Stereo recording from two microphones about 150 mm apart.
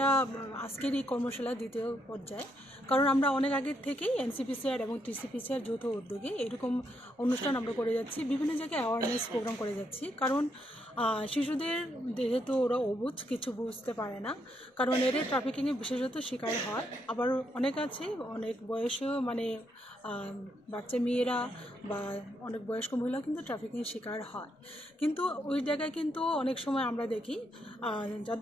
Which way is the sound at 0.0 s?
15° left (ahead or behind).